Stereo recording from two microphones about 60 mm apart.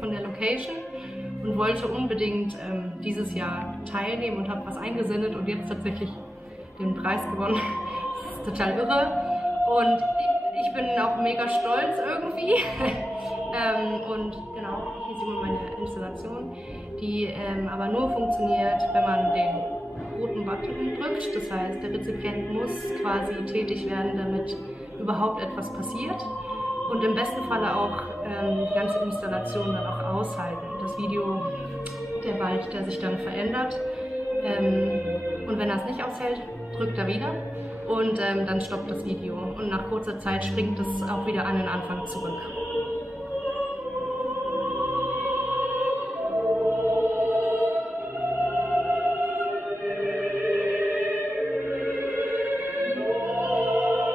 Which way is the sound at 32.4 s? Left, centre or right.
Right.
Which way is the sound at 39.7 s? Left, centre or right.
Centre.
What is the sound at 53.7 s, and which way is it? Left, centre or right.
Music, right.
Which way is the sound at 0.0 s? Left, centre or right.
Centre.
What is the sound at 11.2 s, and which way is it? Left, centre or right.
A woman's voice, right.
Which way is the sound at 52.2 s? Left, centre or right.
Right.